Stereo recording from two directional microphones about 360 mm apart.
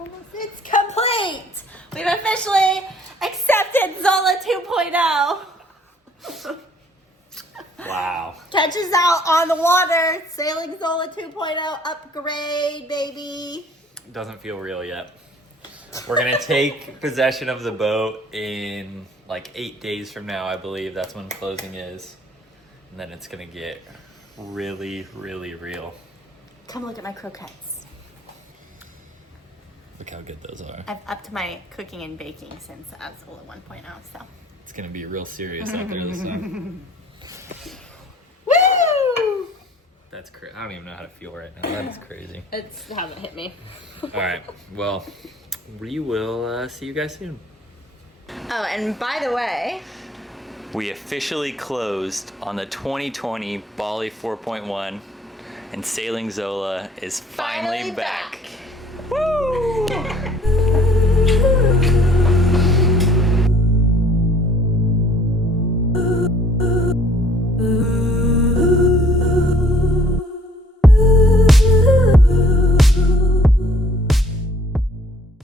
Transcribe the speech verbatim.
It's complete. We've officially accepted Zola two point oh. Wow. Catches out on the water. Sailing Zola two point oh upgrade, baby. Doesn't feel real yet. We're going to take possession of the boat in like eight days from now, I believe. That's when closing is. And then it's going to get really, really real. Come look at my croquettes. Look how good those are. I've upped my cooking and baking since Zola one point oh, so. It's going to be real serious out there this time. Woo! That's crazy. I don't even know how to feel right now. That is crazy. It hasn't hit me. All right. Well, we will uh, see you guys soon. Oh, and by the way, we officially closed on the twenty twenty Bali four point one, and Sailing Zola is finally, finally back. back. Woo!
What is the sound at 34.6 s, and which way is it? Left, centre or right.
Speech, right.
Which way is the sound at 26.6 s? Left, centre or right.
Centre.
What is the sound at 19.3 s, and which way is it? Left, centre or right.
Speech, centre.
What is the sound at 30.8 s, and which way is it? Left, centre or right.
Speech, centre.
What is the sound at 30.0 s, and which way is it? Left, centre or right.
Speech, centre.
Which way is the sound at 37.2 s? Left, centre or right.
Centre.